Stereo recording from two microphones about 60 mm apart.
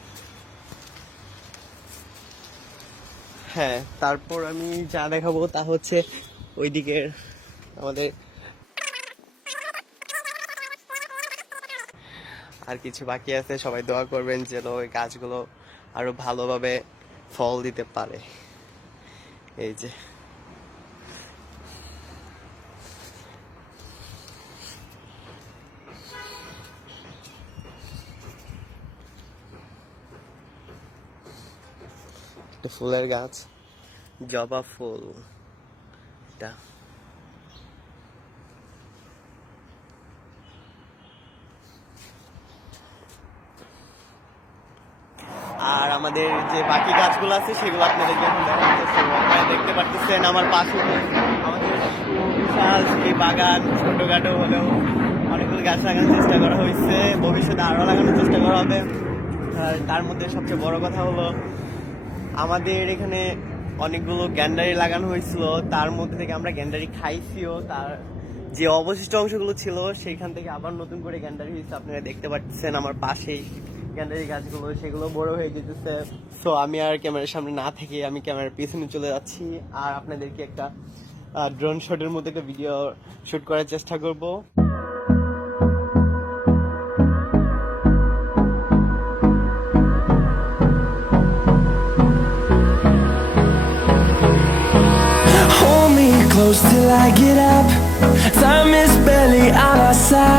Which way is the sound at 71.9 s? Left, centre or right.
Right.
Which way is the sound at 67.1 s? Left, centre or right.
Centre.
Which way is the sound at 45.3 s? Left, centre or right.
Right.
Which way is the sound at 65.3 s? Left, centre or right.
Right.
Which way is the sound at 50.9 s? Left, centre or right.
Right.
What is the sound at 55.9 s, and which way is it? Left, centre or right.
Speech, right.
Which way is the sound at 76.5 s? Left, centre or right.
Right.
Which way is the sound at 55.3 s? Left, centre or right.
Right.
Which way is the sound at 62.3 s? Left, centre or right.
Right.